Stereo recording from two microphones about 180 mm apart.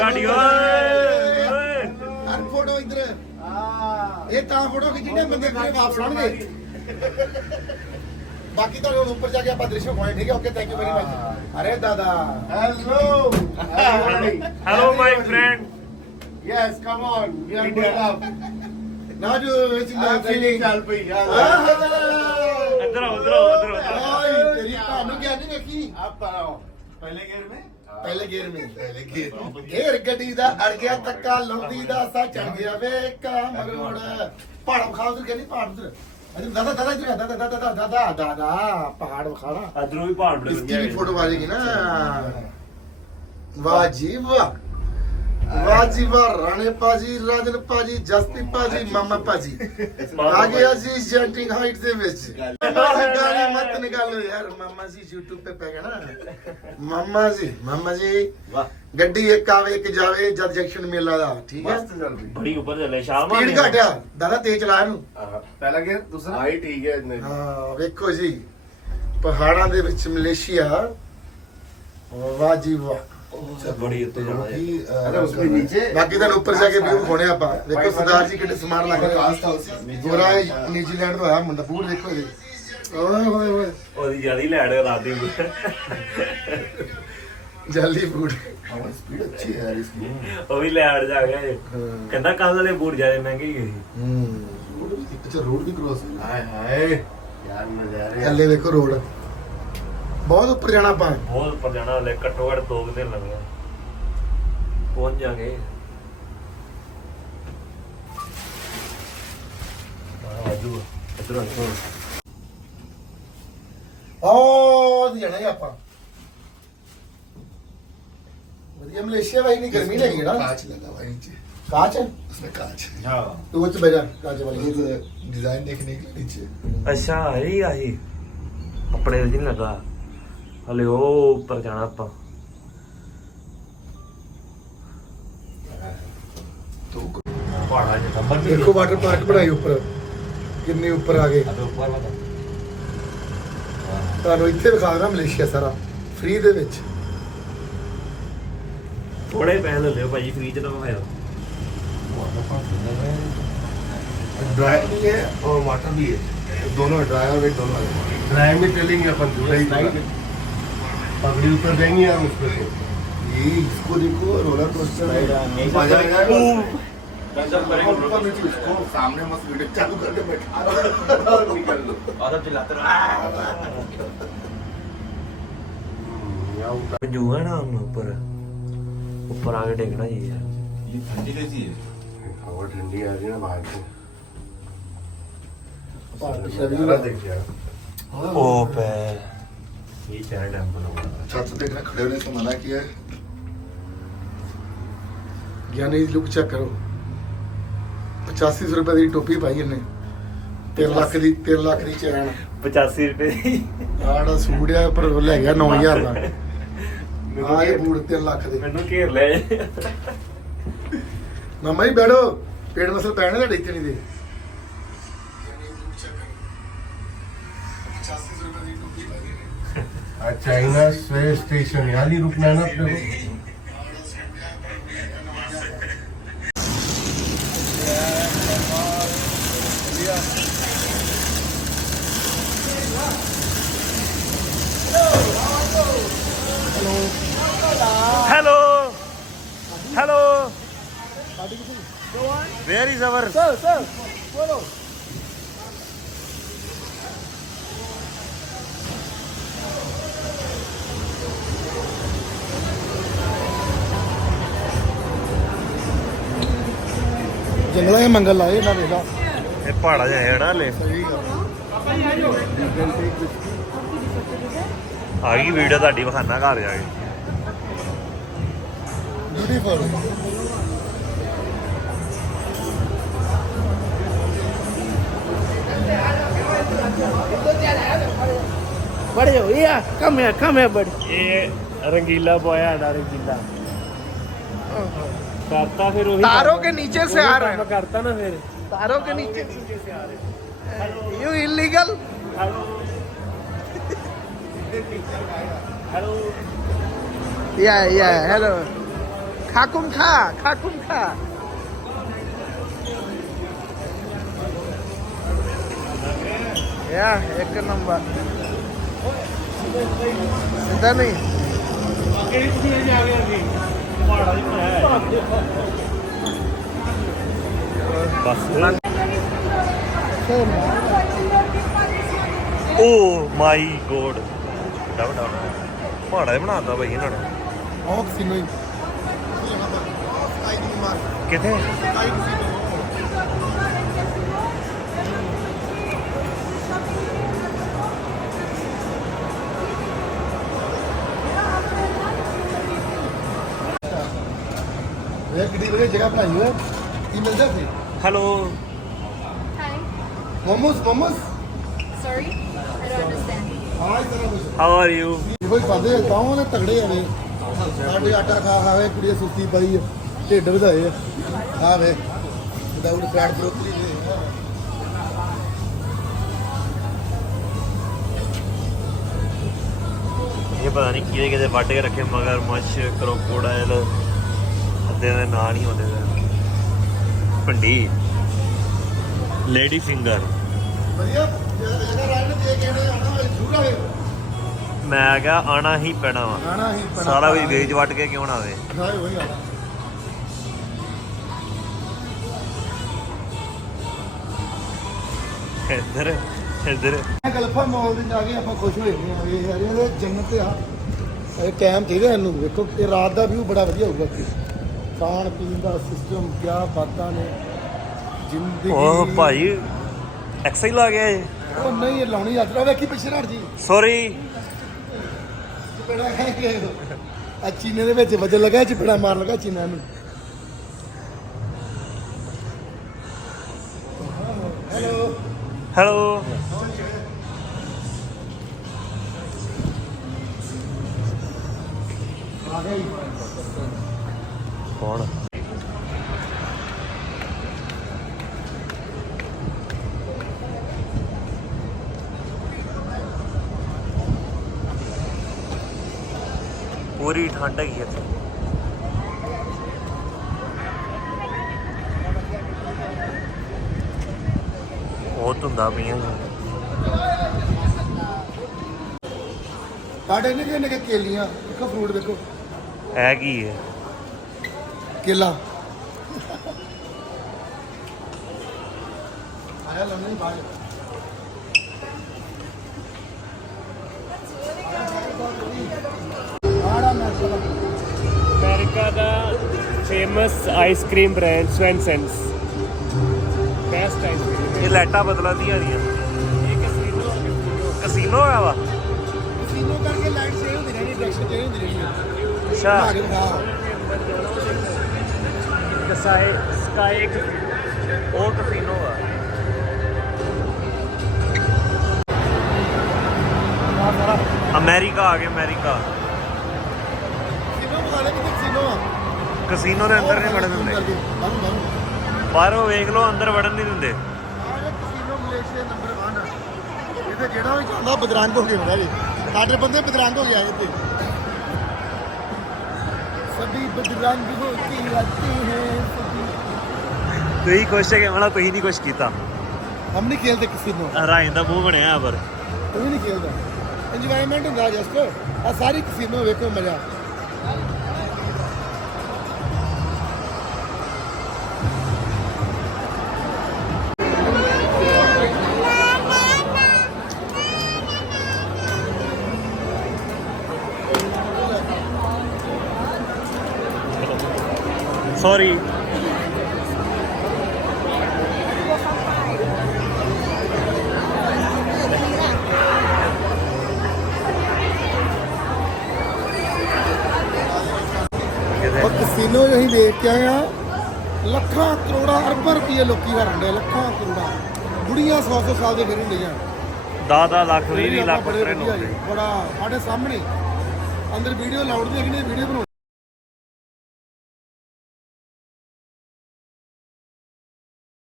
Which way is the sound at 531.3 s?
35° right (ahead or behind).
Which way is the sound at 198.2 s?
Centre (ahead or behind).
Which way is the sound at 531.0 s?
20° right (ahead or behind).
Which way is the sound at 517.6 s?
35° right (ahead or behind).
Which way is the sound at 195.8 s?
5° left (ahead or behind).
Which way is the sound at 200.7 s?
Centre (ahead or behind).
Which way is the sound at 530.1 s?
65° right (ahead or behind).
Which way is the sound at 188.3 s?
Centre (ahead or behind).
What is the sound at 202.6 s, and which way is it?
A man's voice, 10° right (ahead or behind).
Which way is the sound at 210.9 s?
15° left (ahead or behind).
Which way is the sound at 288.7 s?
Centre (ahead or behind).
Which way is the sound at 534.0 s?
60° right (ahead or behind).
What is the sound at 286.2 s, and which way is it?
A woman's voice, 5° right (ahead or behind).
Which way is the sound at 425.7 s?
10° right (ahead or behind).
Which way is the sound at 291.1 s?
Centre (ahead or behind).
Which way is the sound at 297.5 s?
25° right (ahead or behind).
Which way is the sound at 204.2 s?
Centre (ahead or behind).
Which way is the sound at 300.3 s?
10° right (ahead or behind).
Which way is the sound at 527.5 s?
15° right (ahead or behind).